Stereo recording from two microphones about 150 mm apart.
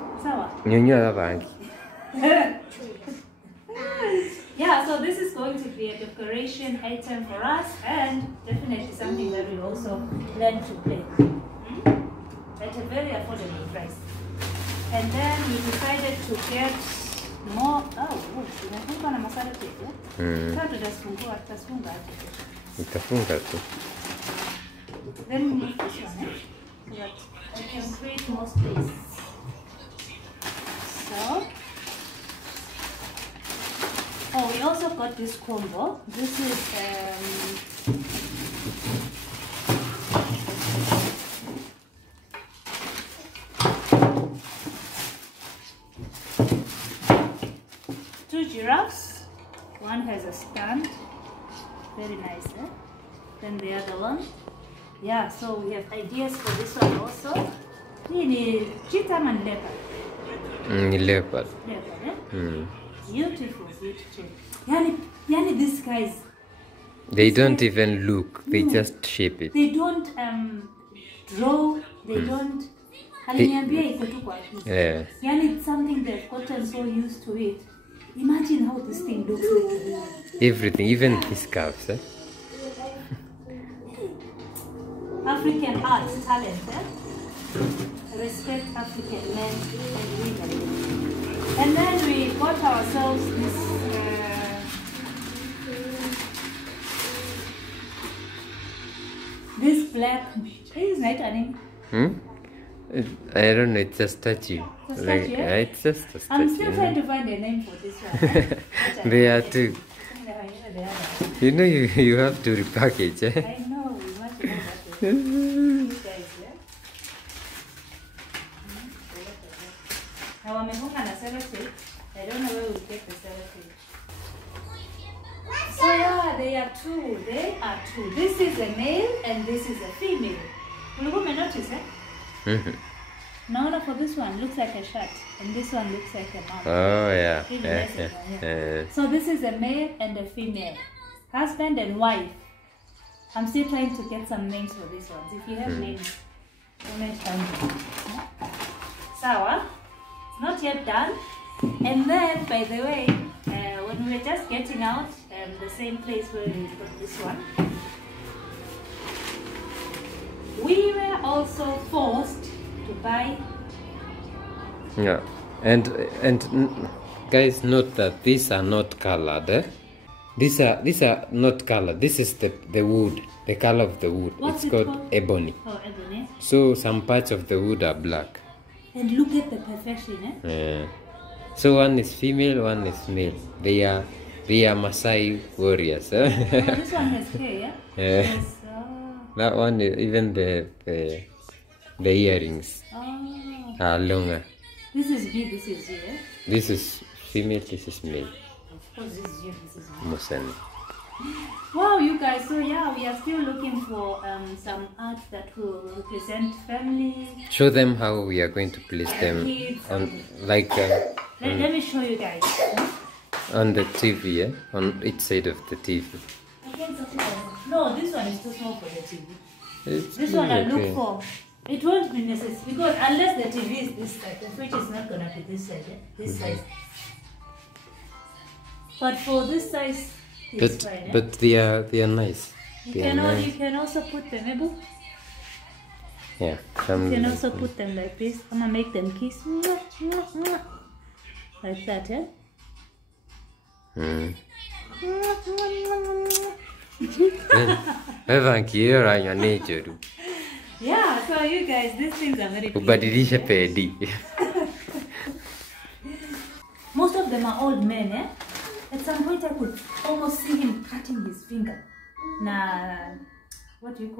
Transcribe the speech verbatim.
Yeah, so this is going to be a decoration item for us, and definitely something that we also learn to play hmm? at a very affordable price. And then we decided to get more. Oh, tunafunga na masala tete. Sasa tutafungua, tutafunga hata. Tutafunga tu. Then we make this one, eh? So that I can create more space. So, oh, we also got this combo. This is um, two giraffes. One has a stand, very nice. Eh? Then the other one, yeah. So we have ideas for this one also. This cheetah and leopard. Mm, leopard. Leopard, eh? Mm. Beautiful, beautiful. Yani, yani these guys. They these don't guys, even look. They no, just shape it. They don't um draw. They mm. don't. They, yeah. Yani it's something they've gotten so used to it. Imagine how this thing looks like. Everything, even these scarves, eh? African art talent, eh? Respect African men and women. And then we got ourselves this uh, this black. Is it nice? Hmm? I don't know, it's a statue. It's a like, statue, yeah? It's just a statue. I'm still trying to find a name for this one. They are too. You know, you, you have to repackage, eh? I know, we want to know that. You guys, yeah? Now I'm going to celebrate. I don't know where we'll get the celebrate. So yeah, they are two. They are two. This is a male and this is a female. You may notice, eh? Mm-hmm. Now for this one looks like a shirt and this one looks like a mouth. Oh yeah. Yeah, yeah, yeah. Yeah. So this is a male and a female, husband and wife. I'm still trying to get some names for these ones. If you have mm. names, comment down below. Sawa, it's not yet done. And then, by the way, uh, when we were just getting out, um, the same place where we put this one, we were also forced to buy. Yeah, and and guys, note that these are not colored. Eh? These are these are not colored. This is the the wood, the color of the wood. What's it's it called, called ebony. Oh, ebony. So some parts of the wood are black. And look at the perfection, eh? Yeah. So one is female, one is male. They are they are Maasai warriors. Eh? Oh, this one has hair, yeah. Yeah. Yes. That one, even the the, the earrings oh. are longer. This is B, this is you, eh? This is female, this is male. Of course, this is you, this is me. Musani. Wow, you guys, so yeah, we are still looking for um, some art that will represent family. Show them how we are going to place them kids. on, like... Uh, let, on, let me show you guys. On the T V, eh? On each side of the T V. No, this one is too small for the T V. It's this one I okay. look for. It won't be necessary because unless the T V is this side, the fridge is not gonna be this side, eh? this mm-hmm. size. But for this size, it's but, fine. Eh? But they are they are nice. You they can are nice. You can also put them, able. Yeah. You can also put them like this. I'm gonna make them kiss like that, yeah. Hmm. Yeah, so you guys, these things are very pretty. Most of them are old men, eh? At some point I could almost see him cutting his finger. Nah, what do you call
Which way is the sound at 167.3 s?
40° left (ahead or behind).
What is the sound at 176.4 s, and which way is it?
Speech, 60° left (ahead or behind).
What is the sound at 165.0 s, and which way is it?
Speech, 15° left (ahead or behind).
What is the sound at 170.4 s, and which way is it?
Speech, 65° left (ahead or behind).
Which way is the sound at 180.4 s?
40° left (ahead or behind).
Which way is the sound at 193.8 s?
40° left (ahead or behind).